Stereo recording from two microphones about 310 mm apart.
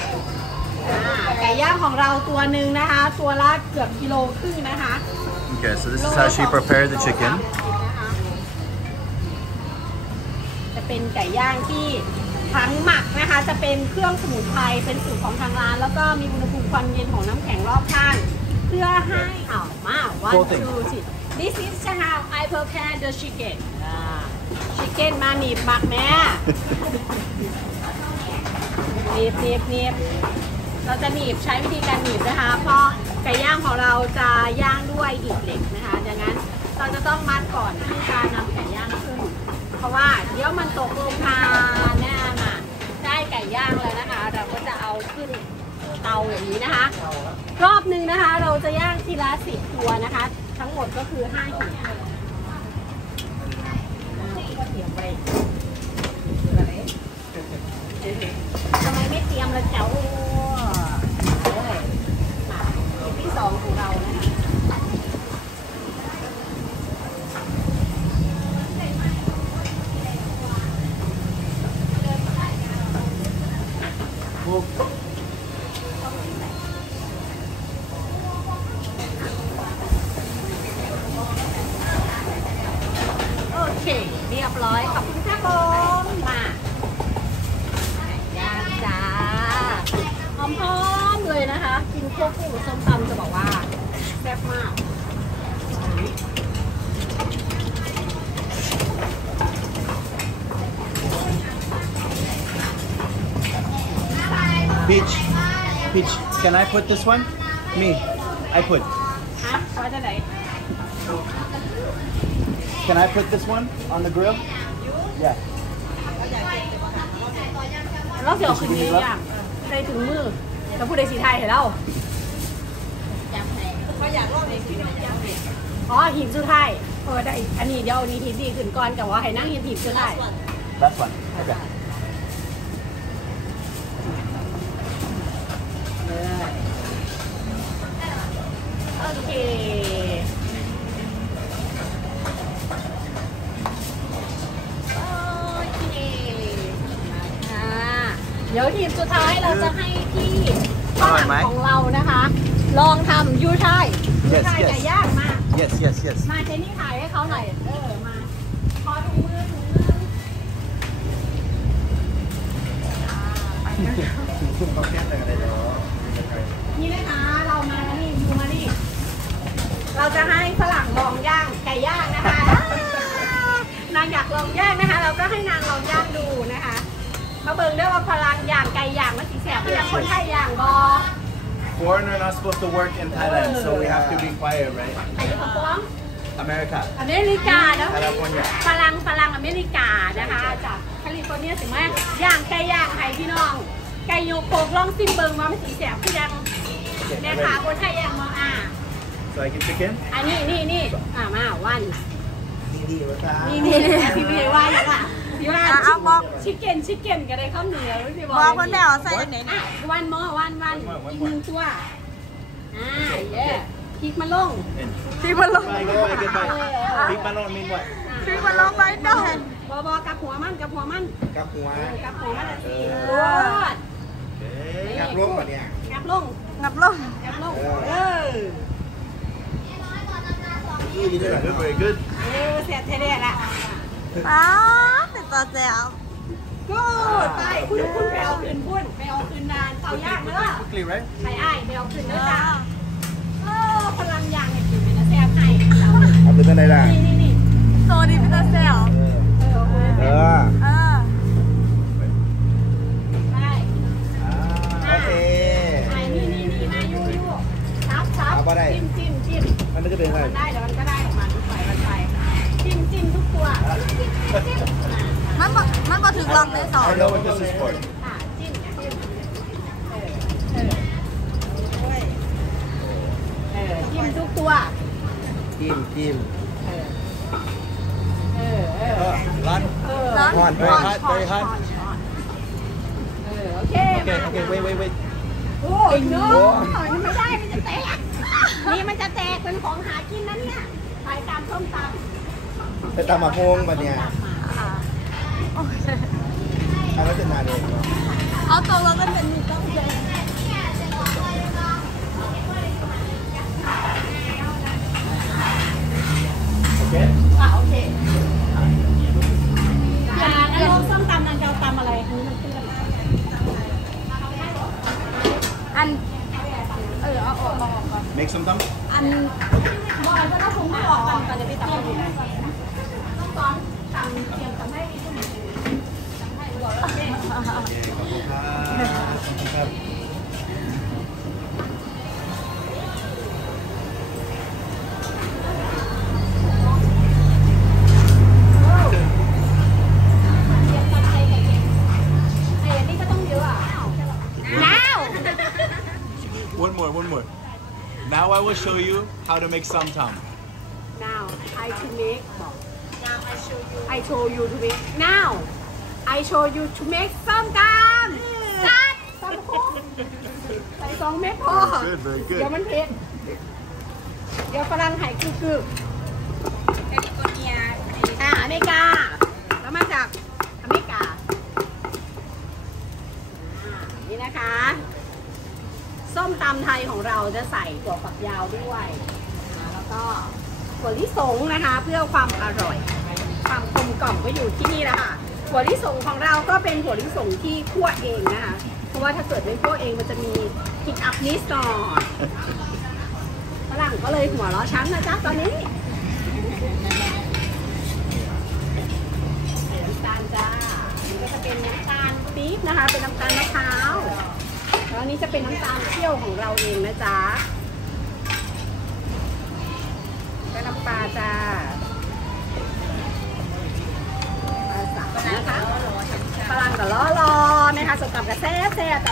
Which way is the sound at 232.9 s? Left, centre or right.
Centre.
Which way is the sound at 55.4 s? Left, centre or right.
Centre.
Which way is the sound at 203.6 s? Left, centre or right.
Centre.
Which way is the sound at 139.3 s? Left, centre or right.
Centre.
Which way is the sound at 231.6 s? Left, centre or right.
Centre.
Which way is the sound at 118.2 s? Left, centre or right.
Centre.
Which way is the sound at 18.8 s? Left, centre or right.
Centre.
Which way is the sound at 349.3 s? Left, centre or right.
Centre.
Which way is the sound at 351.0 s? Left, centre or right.
Centre.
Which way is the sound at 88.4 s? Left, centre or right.
Centre.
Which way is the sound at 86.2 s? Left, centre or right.
Centre.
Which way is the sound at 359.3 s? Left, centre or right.
Centre.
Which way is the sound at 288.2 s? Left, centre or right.
Centre.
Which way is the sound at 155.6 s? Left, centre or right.
Centre.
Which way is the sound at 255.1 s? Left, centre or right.
Left.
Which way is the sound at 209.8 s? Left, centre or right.
Centre.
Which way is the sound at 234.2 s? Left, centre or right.
Centre.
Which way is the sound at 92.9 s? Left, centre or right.
Centre.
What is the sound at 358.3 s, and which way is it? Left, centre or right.
Children playing, centre.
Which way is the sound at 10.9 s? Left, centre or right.
Centre.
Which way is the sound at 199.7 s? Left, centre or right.
Centre.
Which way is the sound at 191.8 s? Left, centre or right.
Centre.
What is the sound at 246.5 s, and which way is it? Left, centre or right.
Speech, left.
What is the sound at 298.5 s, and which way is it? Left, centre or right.
Speech, centre.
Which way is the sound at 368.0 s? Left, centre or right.
Centre.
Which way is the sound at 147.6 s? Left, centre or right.
Centre.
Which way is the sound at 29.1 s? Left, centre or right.
Centre.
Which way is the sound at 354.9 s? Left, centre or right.
Centre.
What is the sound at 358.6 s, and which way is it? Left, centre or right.
Children playing, centre.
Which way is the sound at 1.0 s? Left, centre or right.
Centre.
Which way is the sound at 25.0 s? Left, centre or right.
Centre.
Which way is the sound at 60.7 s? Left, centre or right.
Centre.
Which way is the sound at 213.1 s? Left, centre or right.
Centre.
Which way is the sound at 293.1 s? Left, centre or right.
Left.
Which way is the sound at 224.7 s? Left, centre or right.
Centre.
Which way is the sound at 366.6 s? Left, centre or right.
Centre.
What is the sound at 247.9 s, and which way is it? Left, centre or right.
Speech, centre.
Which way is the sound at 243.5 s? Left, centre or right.
Centre.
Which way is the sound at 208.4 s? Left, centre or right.
Centre.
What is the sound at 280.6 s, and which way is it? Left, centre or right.
Speech, centre.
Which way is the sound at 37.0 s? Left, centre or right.
Centre.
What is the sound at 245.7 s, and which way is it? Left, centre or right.
Music, centre.